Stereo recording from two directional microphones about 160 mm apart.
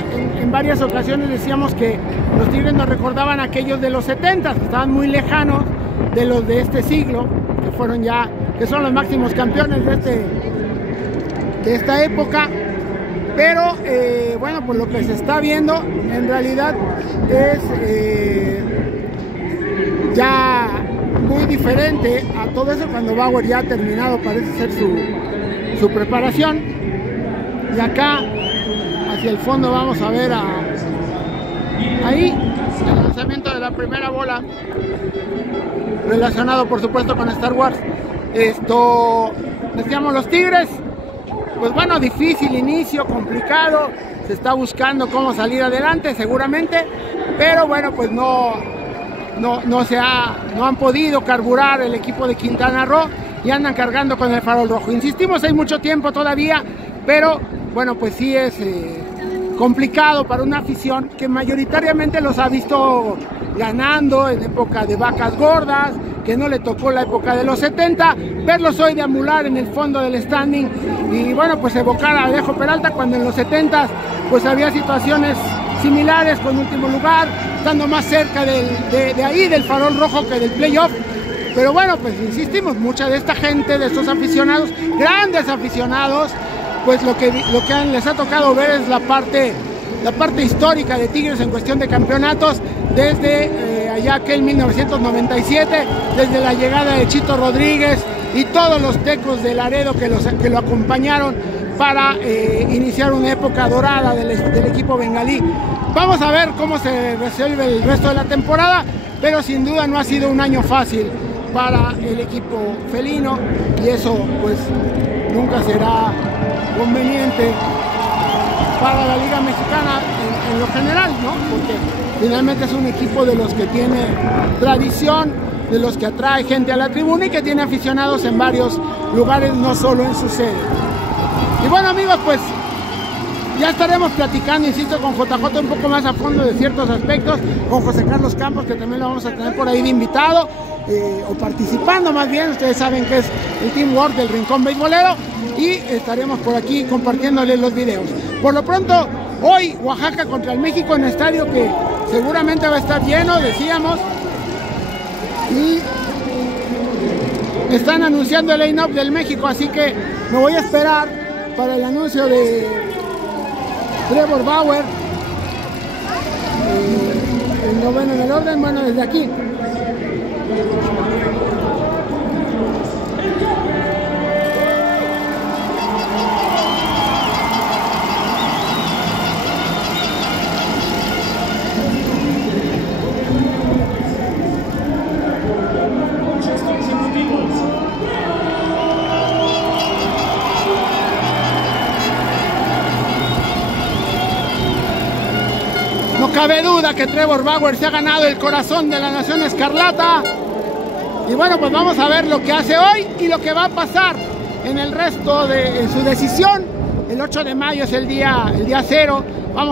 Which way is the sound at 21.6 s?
20° right (ahead or behind).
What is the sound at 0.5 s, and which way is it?
Speech, 5° left (ahead or behind).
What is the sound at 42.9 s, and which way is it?
Speech, 10° left (ahead or behind).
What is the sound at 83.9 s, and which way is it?
Speech, 15° left (ahead or behind).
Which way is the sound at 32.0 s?
5° right (ahead or behind).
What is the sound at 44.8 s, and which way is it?
Speech, 5° right (ahead or behind).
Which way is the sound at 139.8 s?
5° right (ahead or behind).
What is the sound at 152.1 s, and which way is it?
A man's voice, centre (ahead or behind).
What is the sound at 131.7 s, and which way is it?
Speech, 5° right (ahead or behind).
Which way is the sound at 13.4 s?
20° right (ahead or behind).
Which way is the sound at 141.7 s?
15° right (ahead or behind).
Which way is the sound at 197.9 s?
5° right (ahead or behind).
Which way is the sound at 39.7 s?
Centre (ahead or behind).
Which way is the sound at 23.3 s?
20° right (ahead or behind).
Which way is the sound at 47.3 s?
10° right (ahead or behind).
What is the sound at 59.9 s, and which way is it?
Speech, 5° right (ahead or behind).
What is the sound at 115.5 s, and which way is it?
Speech, 5° right (ahead or behind).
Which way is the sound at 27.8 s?
10° right (ahead or behind).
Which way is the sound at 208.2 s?
5° right (ahead or behind).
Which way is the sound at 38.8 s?
25° left (ahead or behind).